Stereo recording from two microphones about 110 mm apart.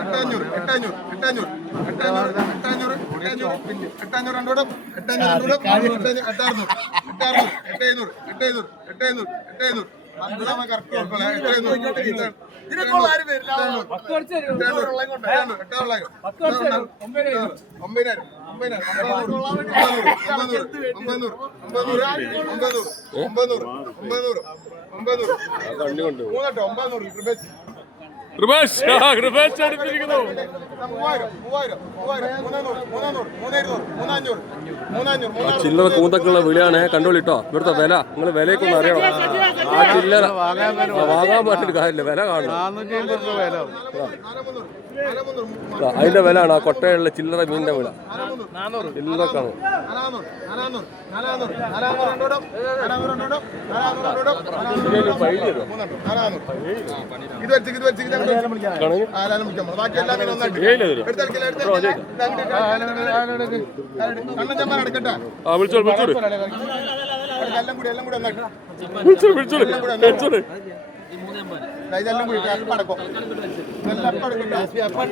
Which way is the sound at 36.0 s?
70° left (ahead or behind).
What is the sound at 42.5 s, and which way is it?
A man's voice, centre (ahead or behind).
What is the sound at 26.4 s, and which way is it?
Speech, 50° right (ahead or behind).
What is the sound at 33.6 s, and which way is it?
Speech, 30° right (ahead or behind).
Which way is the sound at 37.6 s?
45° left (ahead or behind).